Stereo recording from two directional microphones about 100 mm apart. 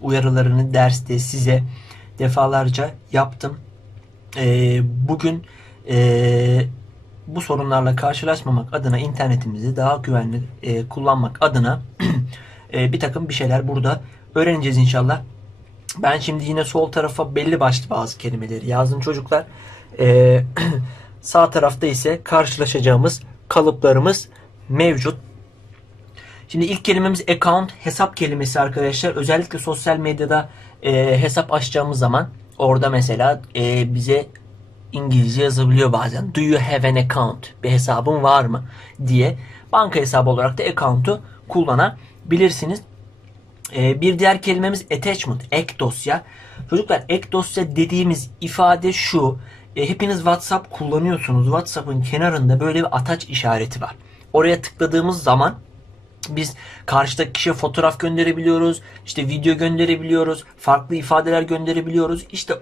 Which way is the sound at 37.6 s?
Centre (ahead or behind).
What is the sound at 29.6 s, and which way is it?
Speech, 20° left (ahead or behind).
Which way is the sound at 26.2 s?
Centre (ahead or behind).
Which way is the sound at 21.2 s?
20° left (ahead or behind).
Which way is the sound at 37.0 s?
15° left (ahead or behind).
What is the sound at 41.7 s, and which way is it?
Speech, 5° right (ahead or behind).